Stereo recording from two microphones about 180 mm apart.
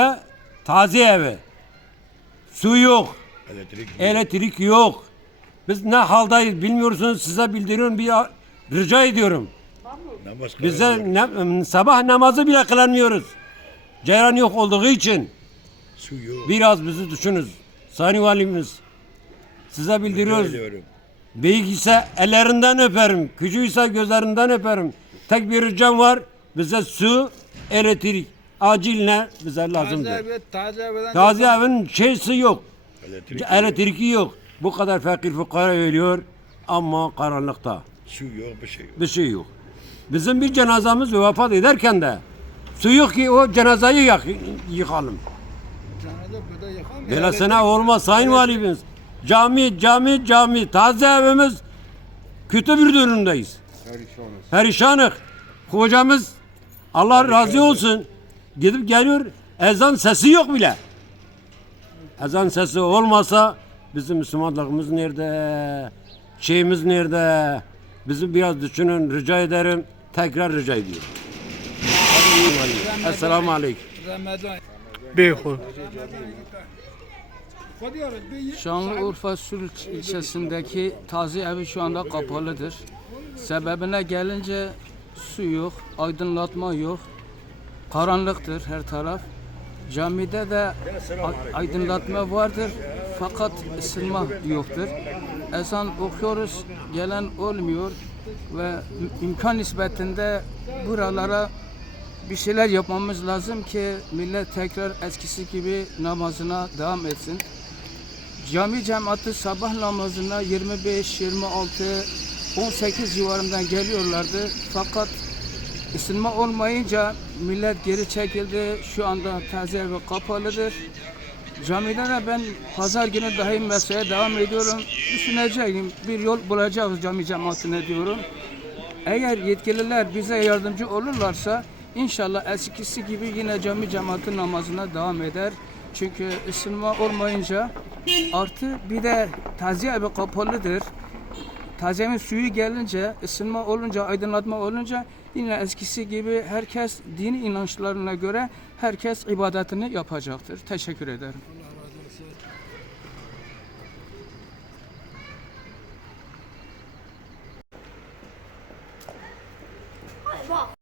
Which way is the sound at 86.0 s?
30° left (ahead or behind).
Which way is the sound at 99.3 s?
25° left (ahead or behind).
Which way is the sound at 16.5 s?
35° left (ahead or behind).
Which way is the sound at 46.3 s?
70° left (ahead or behind).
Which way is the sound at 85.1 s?
30° left (ahead or behind).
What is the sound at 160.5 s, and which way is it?
Chatter, 35° right (ahead or behind).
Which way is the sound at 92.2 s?
30° left (ahead or behind).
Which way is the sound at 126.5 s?
20° left (ahead or behind).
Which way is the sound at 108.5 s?
20° left (ahead or behind).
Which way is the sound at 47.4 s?
35° left (ahead or behind).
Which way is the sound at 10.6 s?
35° left (ahead or behind).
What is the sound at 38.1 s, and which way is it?
Speech, 90° left.